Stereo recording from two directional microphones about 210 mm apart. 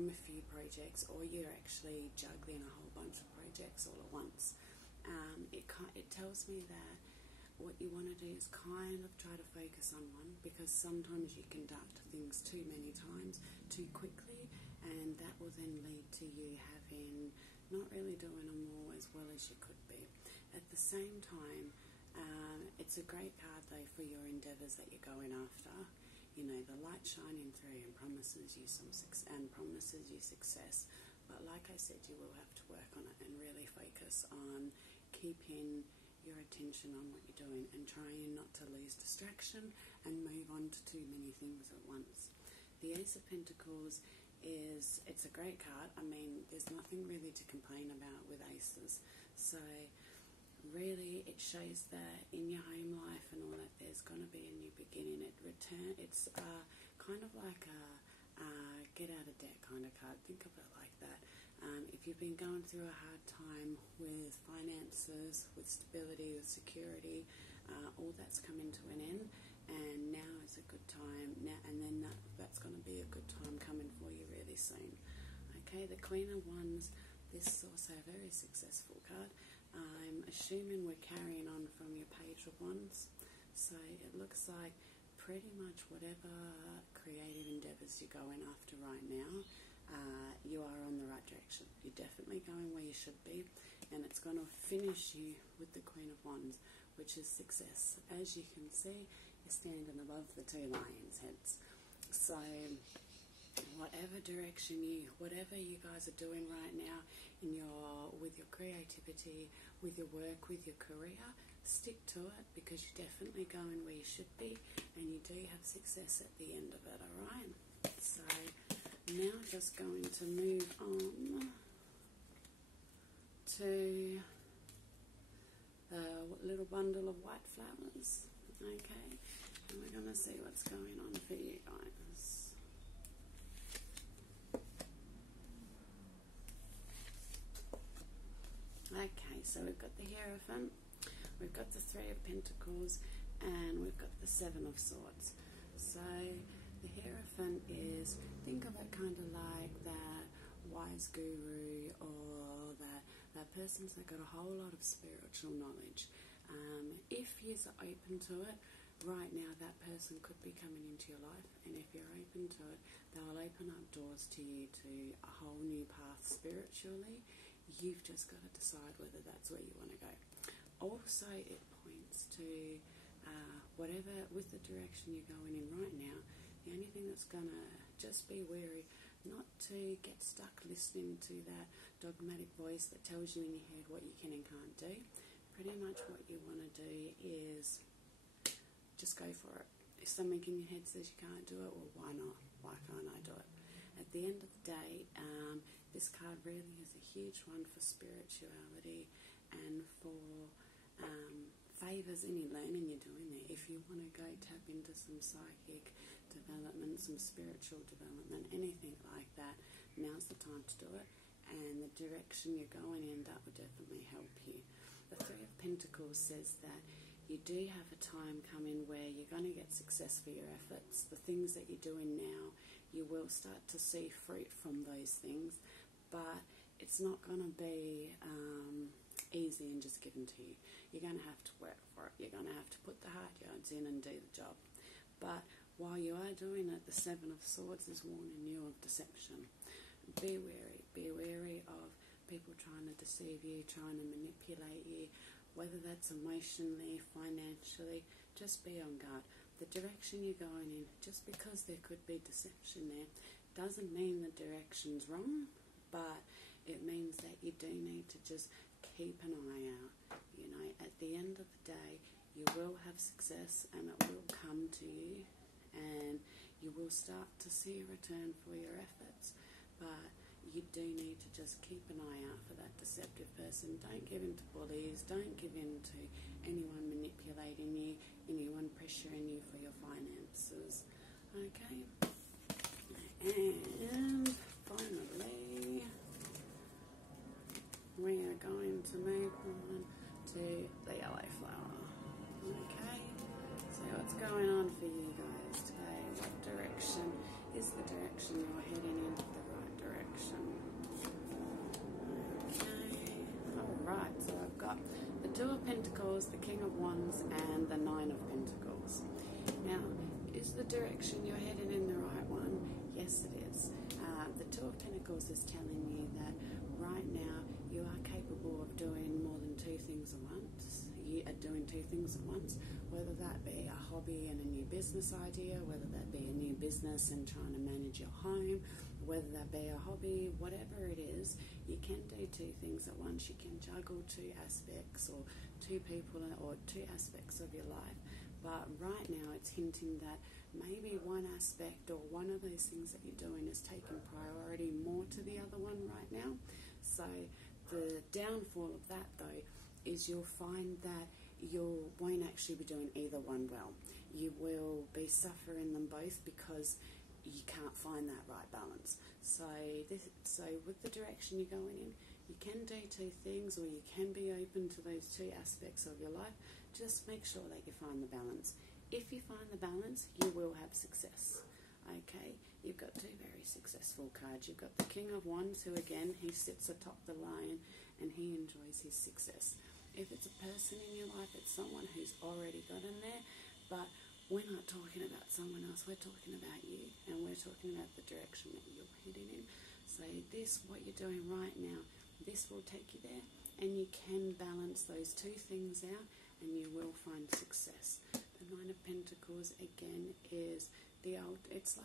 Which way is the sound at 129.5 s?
5° right (ahead or behind).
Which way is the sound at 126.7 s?
10° right (ahead or behind).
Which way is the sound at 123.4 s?
10° right (ahead or behind).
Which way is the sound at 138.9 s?
10° right (ahead or behind).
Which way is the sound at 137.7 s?
15° left (ahead or behind).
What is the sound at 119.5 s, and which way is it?
Speech, 10° right (ahead or behind).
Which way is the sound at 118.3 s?
10° left (ahead or behind).